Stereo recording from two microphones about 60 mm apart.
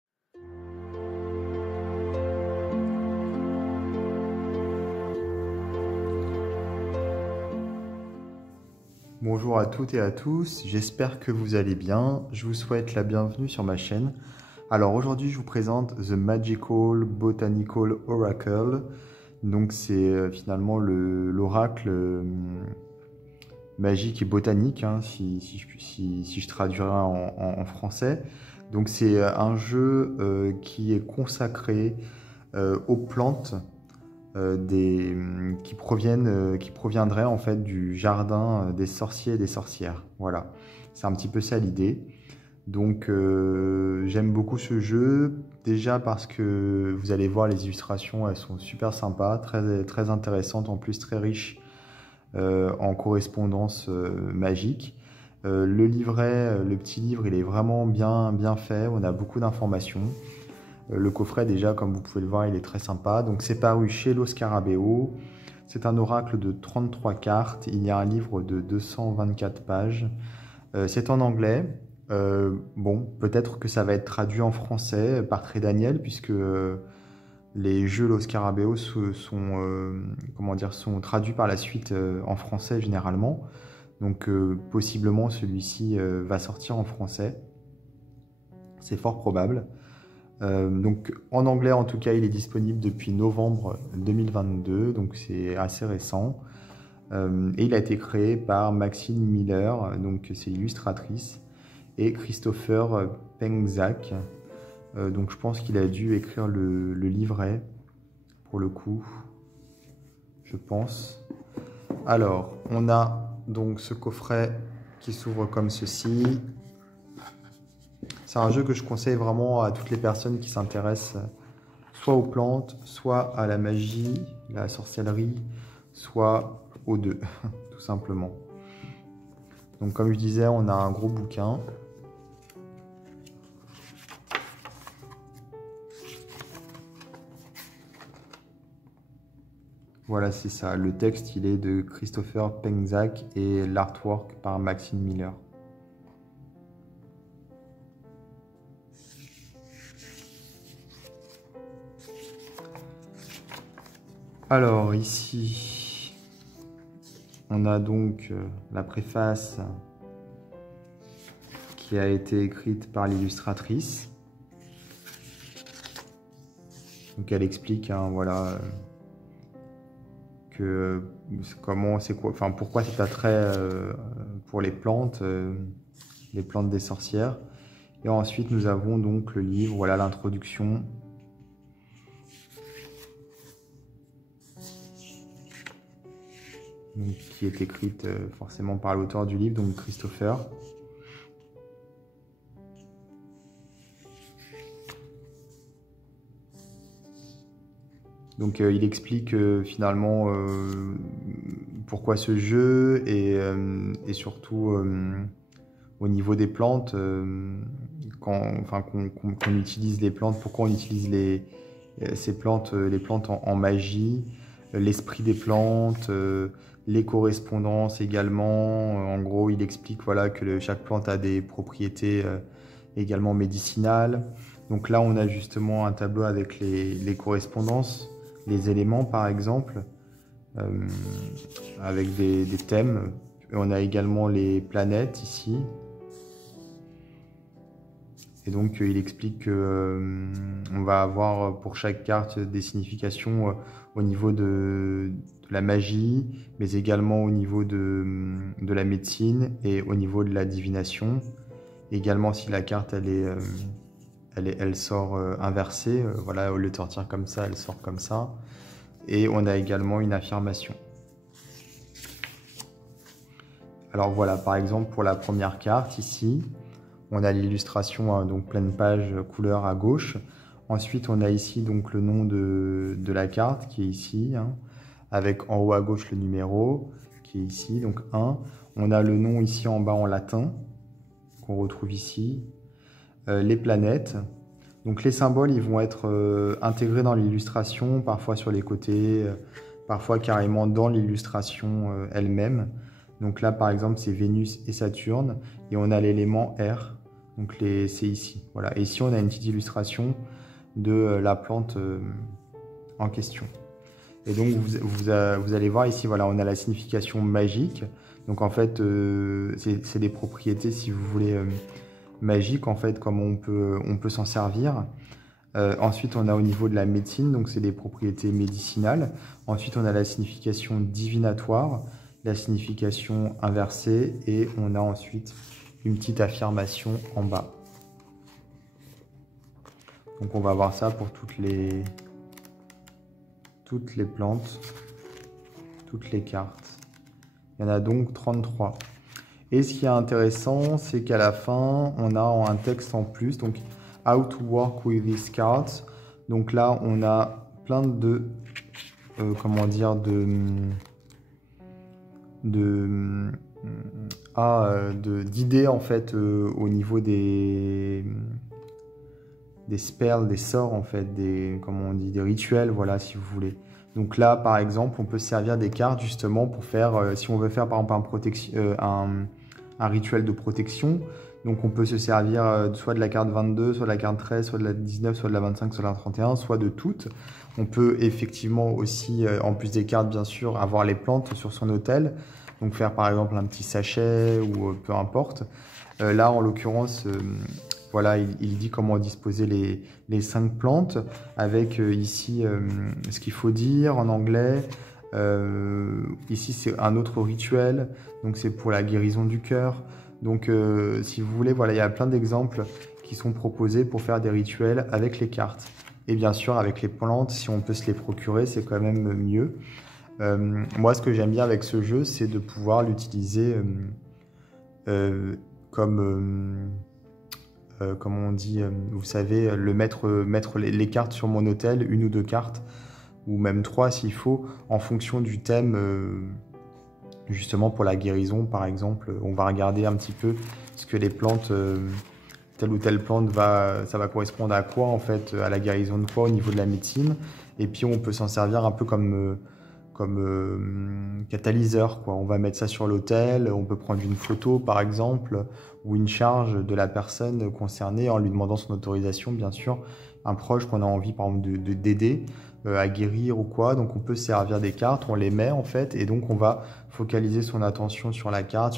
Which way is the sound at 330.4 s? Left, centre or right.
Right.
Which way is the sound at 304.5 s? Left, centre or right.
Right.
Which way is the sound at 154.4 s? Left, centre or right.
Right.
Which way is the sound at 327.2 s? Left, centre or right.
Right.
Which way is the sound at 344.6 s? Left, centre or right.
Centre.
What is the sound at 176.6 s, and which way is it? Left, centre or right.
Speech, right.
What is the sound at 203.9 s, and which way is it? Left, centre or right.
Speech, centre.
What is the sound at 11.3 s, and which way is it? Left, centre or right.
Speech, centre.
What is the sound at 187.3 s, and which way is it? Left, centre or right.
Speech, right.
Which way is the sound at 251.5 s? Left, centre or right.
Centre.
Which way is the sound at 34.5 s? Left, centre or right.
Right.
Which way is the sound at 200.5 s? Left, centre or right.
Centre.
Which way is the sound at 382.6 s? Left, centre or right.
Right.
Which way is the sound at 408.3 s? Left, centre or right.
Right.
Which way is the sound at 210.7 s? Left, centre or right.
Centre.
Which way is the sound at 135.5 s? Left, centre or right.
Centre.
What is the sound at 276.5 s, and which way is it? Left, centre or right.
Speech, right.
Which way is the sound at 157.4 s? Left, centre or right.
Right.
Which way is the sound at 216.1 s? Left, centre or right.
Centre.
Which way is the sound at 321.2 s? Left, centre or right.
Right.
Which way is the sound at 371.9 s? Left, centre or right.
Right.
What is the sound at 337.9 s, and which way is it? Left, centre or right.
Speech, right.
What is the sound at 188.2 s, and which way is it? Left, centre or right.
Speech, right.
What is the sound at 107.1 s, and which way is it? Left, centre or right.
Speech, right.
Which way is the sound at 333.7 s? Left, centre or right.
Right.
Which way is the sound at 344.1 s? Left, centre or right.
Right.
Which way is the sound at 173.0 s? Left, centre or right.
Right.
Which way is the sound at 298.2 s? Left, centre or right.
Right.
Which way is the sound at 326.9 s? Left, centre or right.
Right.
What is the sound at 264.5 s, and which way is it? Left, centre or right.
Speech, right.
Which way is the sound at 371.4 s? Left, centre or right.
Right.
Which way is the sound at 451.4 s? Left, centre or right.
Centre.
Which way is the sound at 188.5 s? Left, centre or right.
Right.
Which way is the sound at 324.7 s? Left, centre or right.
Right.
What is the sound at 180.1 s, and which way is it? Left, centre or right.
Speech, right.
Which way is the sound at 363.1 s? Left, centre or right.
Right.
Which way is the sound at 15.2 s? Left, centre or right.
Right.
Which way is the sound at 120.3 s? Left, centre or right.
Right.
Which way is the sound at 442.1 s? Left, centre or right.
Centre.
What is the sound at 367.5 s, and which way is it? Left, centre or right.
Speech, right.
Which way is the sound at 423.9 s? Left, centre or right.
Centre.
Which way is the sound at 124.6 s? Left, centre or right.
Right.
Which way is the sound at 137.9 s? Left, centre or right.
Right.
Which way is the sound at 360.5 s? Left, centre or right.
Right.